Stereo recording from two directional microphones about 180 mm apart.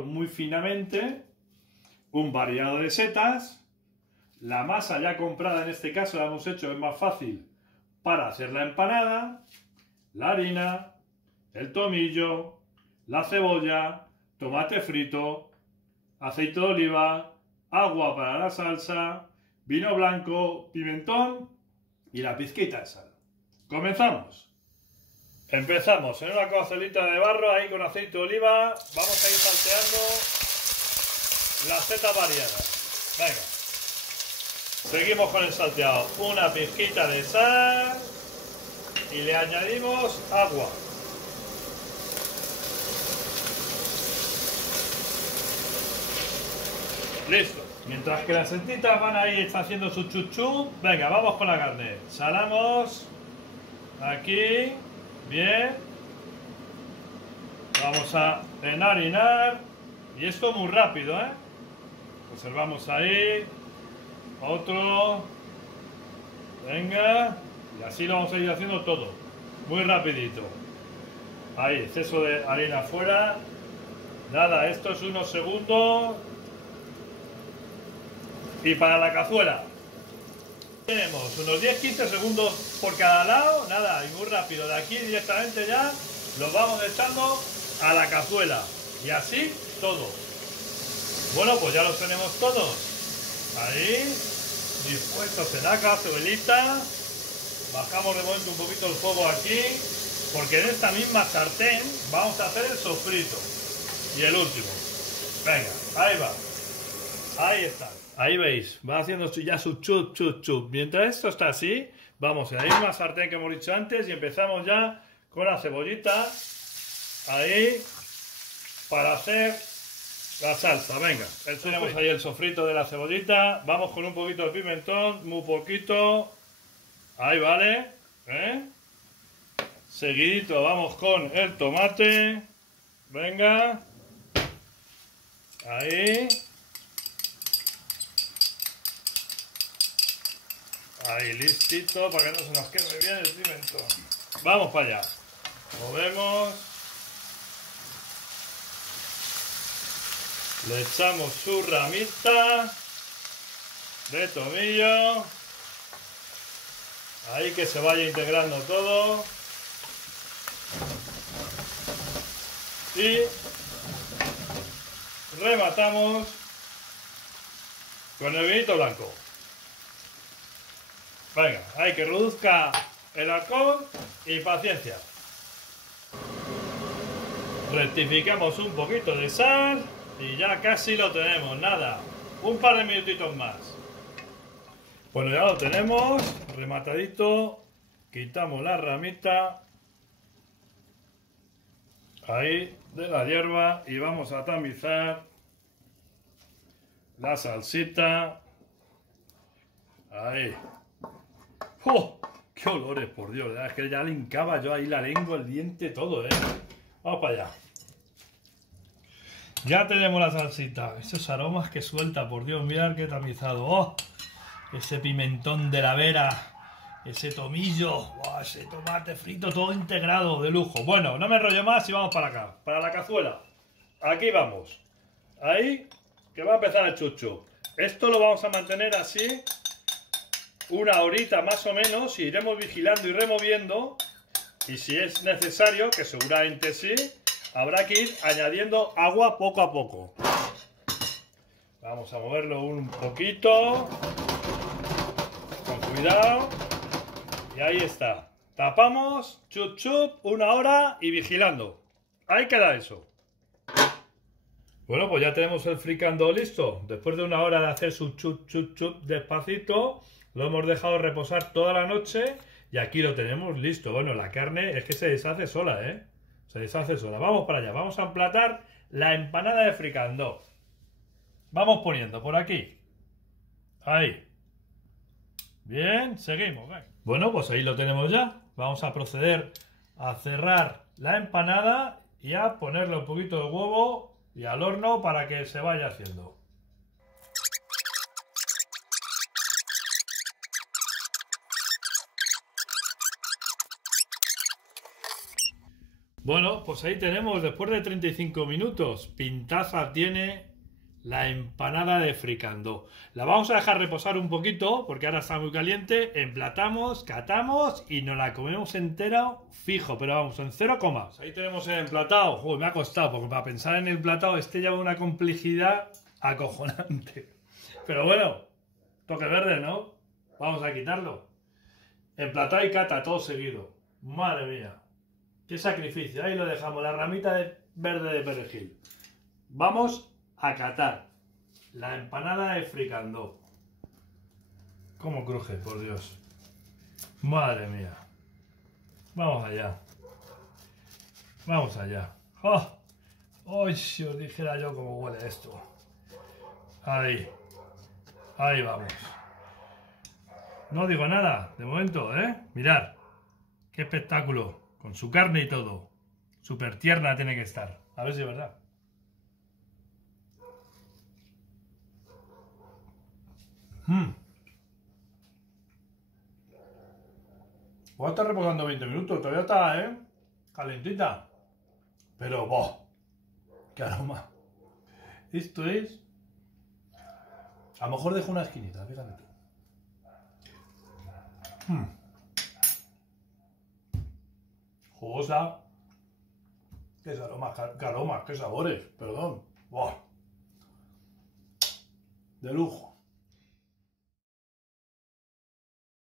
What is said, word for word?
muy finamente, un variado de setas, la masa ya comprada, en este caso la hemos hecho, es más fácil para hacer la empanada, la harina, el tomillo, la cebolla, tomate frito, aceite de oliva, agua para la salsa, vino blanco, pimentón y la pizquita de sal. ¡Comenzamos! Empezamos en una cazuelita de barro, ahí con aceite de oliva, vamos a ir salteando las setas variadas. Venga. Seguimos con el salteado. Una pizquita de sal y le añadimos agua. Listo. Mientras que las setitas van ahí, están haciendo su chuchú, venga, vamos con la carne. Salamos aquí. Bien, vamos a enharinar y esto muy rápido, ¿eh? Observamos ahí, otro, venga, y así lo vamos a ir haciendo todo, muy rapidito. Ahí, exceso de harina fuera, nada, esto es unos segundos. Y para la cazuela tenemos unos diez a quince segundos por cada lado, nada, y muy rápido. De aquí directamente ya los vamos echando a la cazuela. Y así todo. Bueno, pues ya los tenemos todos. Ahí, dispuestos en la cazuelita. Bajamos de momento un poquito el fuego aquí, porque en esta misma sartén vamos a hacer el sofrito. Y el último. Venga, ahí va. Ahí está. Ahí veis, va haciendo ya su chup, chup, chup. Mientras esto está así, vamos a la misma sartén que hemos dicho antes y empezamos ya con la cebollita ahí para hacer la salsa. Venga, tenemos ahí el sofrito de la cebollita. Vamos con un poquito de pimentón, muy poquito. Ahí vale, ¿eh? Seguidito vamos con el tomate. Venga, ahí. Ahí, listito, para que no se nos queme bien el pimentón. Vamos para allá. Movemos. Le echamos su ramita de tomillo. Ahí que se vaya integrando todo. Y rematamos con el vinito blanco. Venga, hay que reduzca el alcohol y paciencia. Rectificamos un poquito de sal y ya casi lo tenemos, nada, un par de minutitos más. Bueno, ya lo tenemos, rematadito, quitamos la ramita ahí de la hierba y vamos a tamizar la salsita Ahí. ¡Oh! ¡Qué olores, por Dios! Es que ya le hincaba yo ahí la lengua, el diente, todo, ¿eh? Vamos para allá. Ya tenemos la salsita. Esos aromas que suelta, por Dios, mirad qué tamizado. ¡Oh! Ese pimentón de la vera. Ese tomillo. ¡Oh! Ese tomate frito, todo integrado, de lujo. Bueno, no me enrollo más y vamos para acá. Para la cazuela. Aquí vamos. Ahí, que va a empezar el chuchu. Esto lo vamos a mantener así una horita más o menos. Y iremos vigilando y removiendo. Y si es necesario, que seguramente sí, habrá que ir añadiendo agua poco a poco. Vamos a moverlo un poquito. Con cuidado. Y ahí está. Tapamos, chup chup, una hora y vigilando. Ahí queda eso. Bueno, pues ya tenemos el fricando listo. Después de una hora de hacer su chup chup chup despacito, lo hemos dejado reposar toda la noche y aquí lo tenemos listo. Bueno, la carne es que se deshace sola, ¿eh? Se deshace sola. Vamos para allá. Vamos a emplatar la empanada de fricandó. Vamos poniendo por aquí. Ahí. Bien, seguimos. Bueno, pues ahí lo tenemos ya. Vamos a proceder a cerrar la empanada y a ponerle un poquito de huevo y al horno para que se vaya haciendo. Bueno, pues ahí tenemos, después de treinta y cinco minutos, pintaza tiene la empanada de fricandó. La vamos a dejar reposar un poquito, porque ahora está muy caliente, emplatamos, catamos y nos la comemos entera fijo, pero vamos, en cero comas. Ahí tenemos el emplatado. Uy, me ha costado, porque para pensar en el emplatado este lleva una complejidad acojonante. Pero bueno, toque verde, ¿no? Vamos a quitarlo. Emplatado y cata, todo seguido. Madre mía. Qué sacrificio. Ahí lo dejamos, la ramita de verde de perejil. Vamos a catar la empanada de fricandó. Cómo cruje, por Dios. Madre mía. Vamos allá. Vamos allá. ¡Oh! ¡Oh! Si os dijera yo cómo huele esto. Ahí. Ahí vamos. No digo nada, de momento, ¿eh? Mirad. Qué espectáculo. Con su carne y todo. Súper tierna tiene que estar. A ver si es verdad. Mm. Voy a estar reposando veinte minutos. Todavía está, ¿eh? Calentita. Pero, ¡boh! ¡Qué aroma! Esto es... A lo mejor dejo una esquinita, fíjate tú. Mm. Jugosa. Qué aromas, qué aromas, qué sabores, perdón. ¡Buah! De lujo.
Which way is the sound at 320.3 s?
35° left (ahead or behind).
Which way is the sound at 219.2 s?
35° left (ahead or behind).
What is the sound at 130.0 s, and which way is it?
Speech, 45° left (ahead or behind).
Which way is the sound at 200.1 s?
55° left (ahead or behind).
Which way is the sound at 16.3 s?
50° left (ahead or behind).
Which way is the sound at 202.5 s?
60° left (ahead or behind).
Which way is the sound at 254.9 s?
50° left (ahead or behind).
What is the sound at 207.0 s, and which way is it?
Speech, 50° left (ahead or behind).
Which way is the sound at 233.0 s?
55° left (ahead or behind).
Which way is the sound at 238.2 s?
55° left (ahead or behind).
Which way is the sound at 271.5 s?
40° left (ahead or behind).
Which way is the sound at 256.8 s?
40° left (ahead or behind).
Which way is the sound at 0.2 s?
50° left (ahead or behind).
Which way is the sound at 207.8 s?
30° left (ahead or behind).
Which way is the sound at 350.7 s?
55° left (ahead or behind).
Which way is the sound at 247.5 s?
50° left (ahead or behind).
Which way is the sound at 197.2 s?
60° left (ahead or behind).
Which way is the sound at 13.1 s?
50° left (ahead or behind).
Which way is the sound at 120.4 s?
60° left (ahead or behind).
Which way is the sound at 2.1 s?
55° left (ahead or behind).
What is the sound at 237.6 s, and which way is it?
Cutlery, 55° left (ahead or behind).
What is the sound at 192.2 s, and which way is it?
Speech, 45° left (ahead or behind).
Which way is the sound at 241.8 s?
55° left (ahead or behind).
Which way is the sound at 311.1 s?
35° left (ahead or behind).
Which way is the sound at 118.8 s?
55° left (ahead or behind).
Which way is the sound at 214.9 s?
35° left (ahead or behind).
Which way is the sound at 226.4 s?
55° left (ahead or behind).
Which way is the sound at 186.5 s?
50° left (ahead or behind).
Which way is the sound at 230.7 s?
50° left (ahead or behind).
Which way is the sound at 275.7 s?
40° left (ahead or behind).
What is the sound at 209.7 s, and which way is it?
Speech, 35° left (ahead or behind).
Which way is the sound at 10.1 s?
50° left (ahead or behind).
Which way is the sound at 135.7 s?
45° left (ahead or behind).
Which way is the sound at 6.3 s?
50° left (ahead or behind).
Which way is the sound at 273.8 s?
40° left (ahead or behind).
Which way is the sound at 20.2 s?
50° left (ahead or behind).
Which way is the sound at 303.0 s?
35° left (ahead or behind).